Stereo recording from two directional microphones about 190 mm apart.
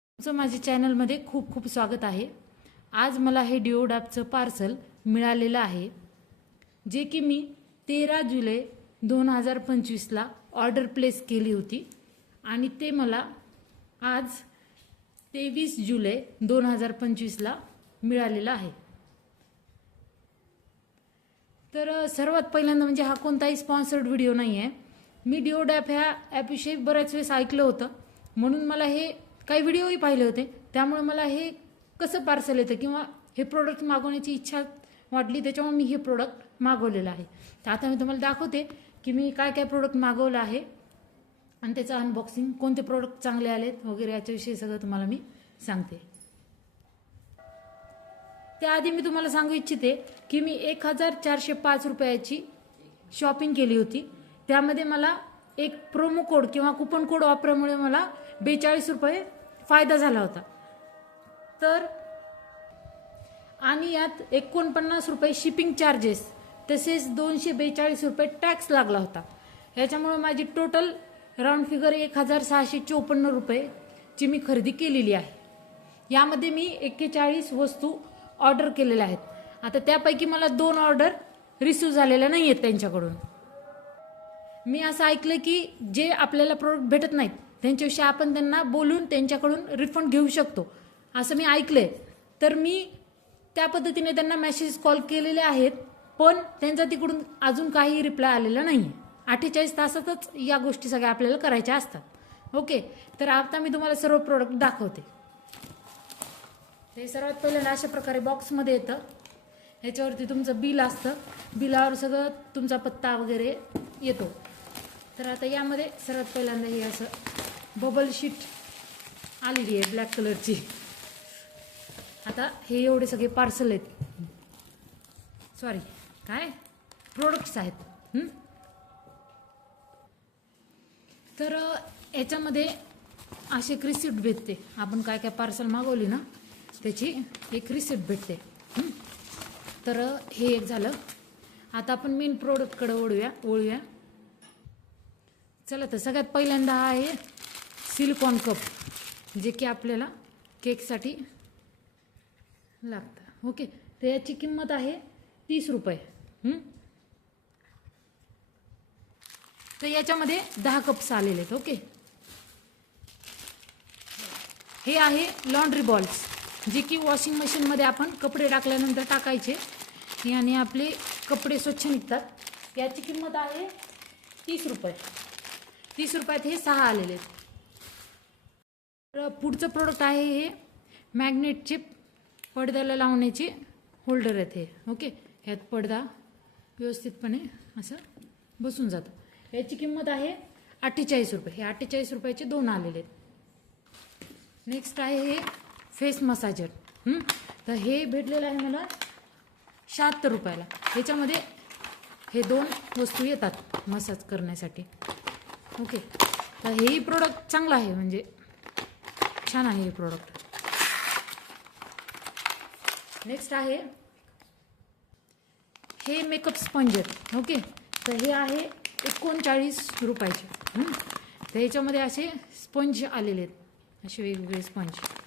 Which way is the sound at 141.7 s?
55° left (ahead or behind).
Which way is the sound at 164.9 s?
55° left (ahead or behind).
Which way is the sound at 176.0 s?
50° left (ahead or behind).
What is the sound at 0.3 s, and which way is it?
A woman's voice, 50° left (ahead or behind).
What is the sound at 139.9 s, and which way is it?
Speech, 55° left (ahead or behind).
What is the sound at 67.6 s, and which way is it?
A woman's voice, 50° left (ahead or behind).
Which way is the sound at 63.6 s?
50° left (ahead or behind).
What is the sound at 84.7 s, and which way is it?
A woman's voice, 50° left (ahead or behind).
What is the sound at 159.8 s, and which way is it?
Speech, 50° left (ahead or behind).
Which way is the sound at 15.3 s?
50° left (ahead or behind).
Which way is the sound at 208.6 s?
15° right (ahead or behind).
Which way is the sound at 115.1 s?
55° left (ahead or behind).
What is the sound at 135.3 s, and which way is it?
Speech, 55° left (ahead or behind).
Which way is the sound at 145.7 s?
55° left (ahead or behind).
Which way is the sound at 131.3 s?
50° left (ahead or behind).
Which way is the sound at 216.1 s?
50° left (ahead or behind).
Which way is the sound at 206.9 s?
55° left (ahead or behind).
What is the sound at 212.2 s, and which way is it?
Crumpling, centre (ahead or behind).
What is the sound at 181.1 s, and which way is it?
A woman's voice, 50° left (ahead or behind).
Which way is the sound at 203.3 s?
55° left (ahead or behind).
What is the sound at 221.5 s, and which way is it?
A woman's voice, 50° left (ahead or behind).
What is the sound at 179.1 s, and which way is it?
Speech, 45° left (ahead or behind).